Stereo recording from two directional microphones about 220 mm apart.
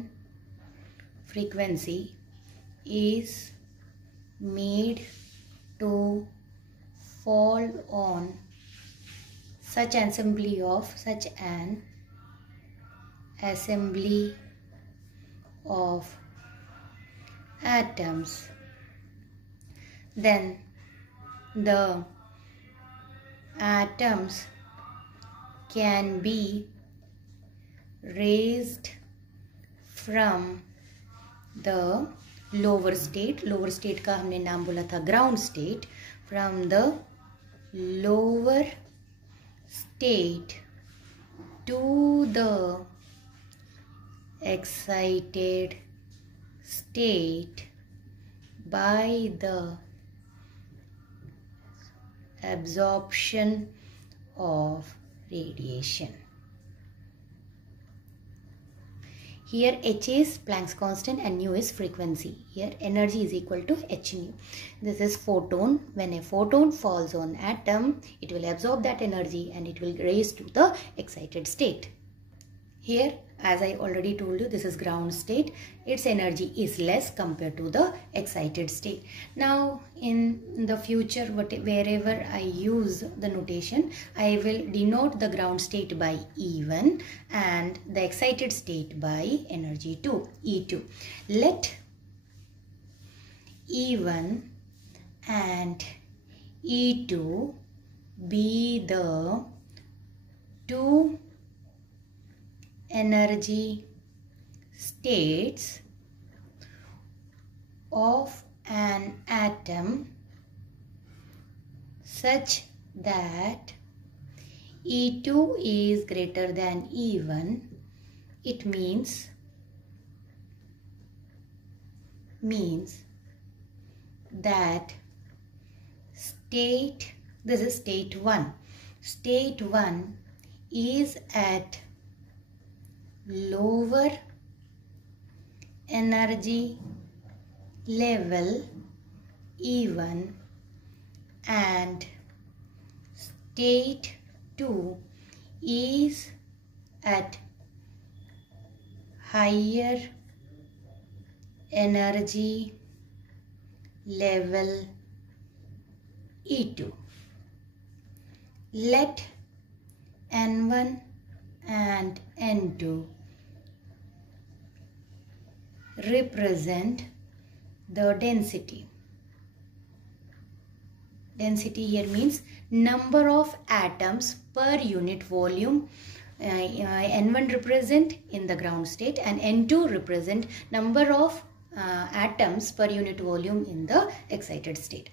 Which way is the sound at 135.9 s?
45° right (ahead or behind).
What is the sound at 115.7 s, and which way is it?
A woman's voice, 45° right (ahead or behind).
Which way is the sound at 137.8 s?
45° right (ahead or behind).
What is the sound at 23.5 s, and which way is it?
A woman's voice, 40° right (ahead or behind).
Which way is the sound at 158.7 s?
45° right (ahead or behind).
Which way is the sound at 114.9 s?
45° right (ahead or behind).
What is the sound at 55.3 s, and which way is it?
A woman's voice, 40° right (ahead or behind).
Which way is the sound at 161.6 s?
45° right (ahead or behind).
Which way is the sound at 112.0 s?
45° right (ahead or behind).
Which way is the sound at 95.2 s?
45° right (ahead or behind).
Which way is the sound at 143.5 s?
45° right (ahead or behind).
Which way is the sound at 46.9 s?
40° right (ahead or behind).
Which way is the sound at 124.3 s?
45° right (ahead or behind).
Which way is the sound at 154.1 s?
45° right (ahead or behind).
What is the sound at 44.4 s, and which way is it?
A woman's voice, 40° right (ahead or behind).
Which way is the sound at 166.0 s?
45° right (ahead or behind).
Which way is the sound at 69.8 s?
30° right (ahead or behind).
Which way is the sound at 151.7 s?
45° right (ahead or behind).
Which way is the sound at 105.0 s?
45° right (ahead or behind).